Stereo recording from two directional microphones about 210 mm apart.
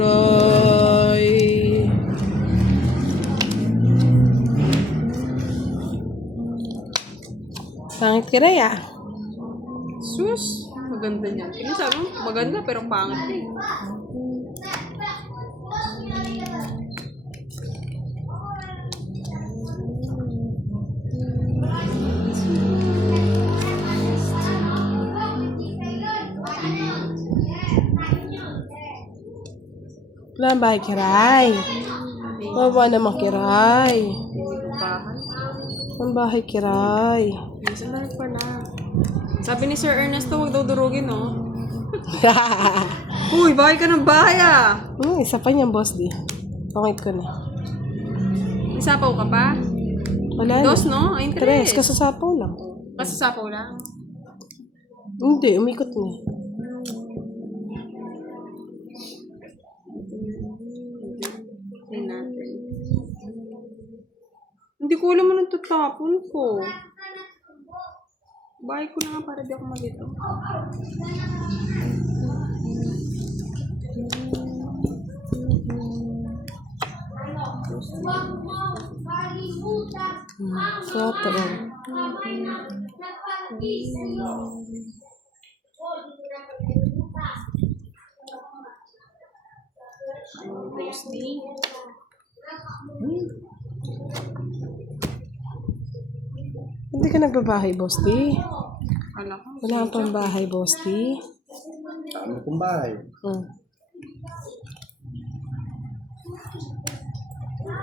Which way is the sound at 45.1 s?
25° left (ahead or behind).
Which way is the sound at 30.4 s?
20° left (ahead or behind).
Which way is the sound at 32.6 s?
25° left (ahead or behind).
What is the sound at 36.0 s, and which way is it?
A woman's voice, 20° left (ahead or behind).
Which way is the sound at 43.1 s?
25° left (ahead or behind).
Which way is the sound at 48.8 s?
25° right (ahead or behind).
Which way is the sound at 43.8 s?
15° right (ahead or behind).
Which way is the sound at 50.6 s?
25° right (ahead or behind).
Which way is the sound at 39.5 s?
25° right (ahead or behind).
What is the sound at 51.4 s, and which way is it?
A woman's voice, 25° left (ahead or behind).